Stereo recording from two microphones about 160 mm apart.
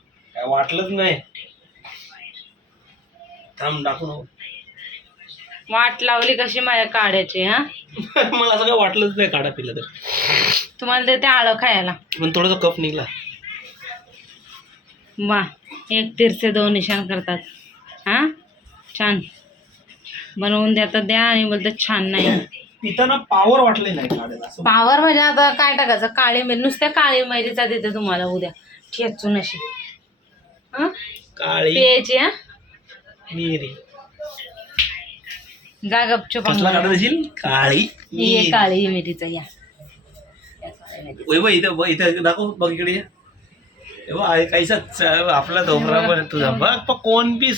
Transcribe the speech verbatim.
काय वाटलंच नाही. थांब दाखवू नको. वाट लावली कशी माझ्या काढ्याची हा. मला असं काय वाटलंच नाही काढा पिला तर. तुम्हाला देते आळं खायला. पण थोडासा कप निघला. वा एक तीरचे दोन निशाण करतात हा. छान बनवून देतात द्या आणि बोलतात छान नाही. इथं ना पावर वाटले नाही काढायला. पावर म्हणजे आता काय टाकायचं काळी मिरी नुसत्या काळी मिरीचा देते तुम्हाला उद्या ठेचून अशी हा काळी प्यायची हा मिरी. जा गपचूप काळी ही काळी मिरीचा या इथं इथं दाखव बघ इकडे. कैसा आपला धोबरा पण तुझा बघ कोण बी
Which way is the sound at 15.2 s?
10° right (ahead or behind).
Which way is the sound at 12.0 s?
80° right.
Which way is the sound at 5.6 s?
10° right (ahead or behind).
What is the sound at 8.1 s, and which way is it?
Speech, 90° right.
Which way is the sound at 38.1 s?
5° left (ahead or behind).